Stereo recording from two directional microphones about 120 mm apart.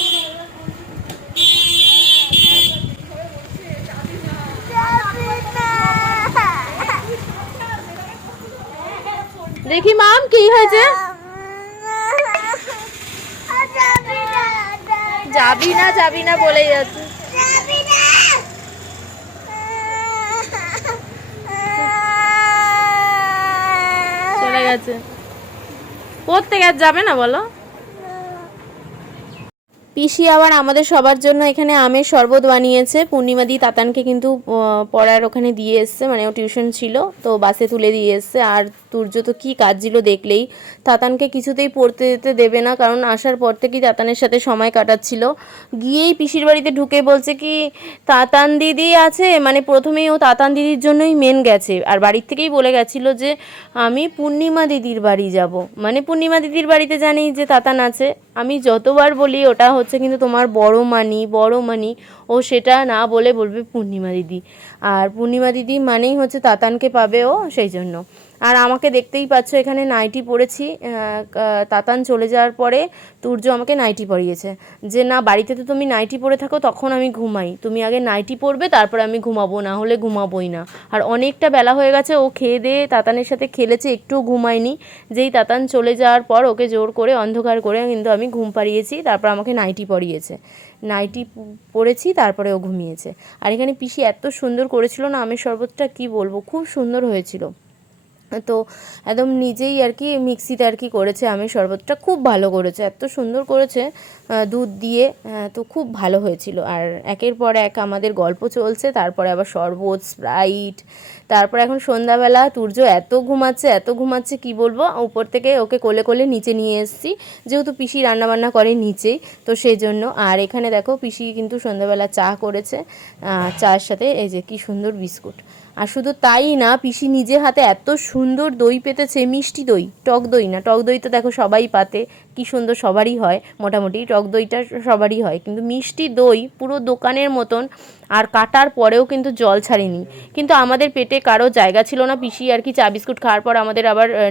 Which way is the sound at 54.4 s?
15° right (ahead or behind).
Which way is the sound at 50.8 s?
15° right (ahead or behind).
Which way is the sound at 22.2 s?
Centre (ahead or behind).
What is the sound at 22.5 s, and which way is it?
Cat, 20° left (ahead or behind).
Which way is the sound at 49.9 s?
5° right (ahead or behind).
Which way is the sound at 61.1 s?
10° right (ahead or behind).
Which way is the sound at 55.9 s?
10° right (ahead or behind).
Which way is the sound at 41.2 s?
25° right (ahead or behind).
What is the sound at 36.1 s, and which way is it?
A woman's voice, 30° right (ahead or behind).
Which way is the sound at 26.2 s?
Centre (ahead or behind).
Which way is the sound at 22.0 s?
20° left (ahead or behind).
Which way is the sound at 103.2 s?
25° right (ahead or behind).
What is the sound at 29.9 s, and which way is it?
A woman's voice, 35° right (ahead or behind).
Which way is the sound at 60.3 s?
25° right (ahead or behind).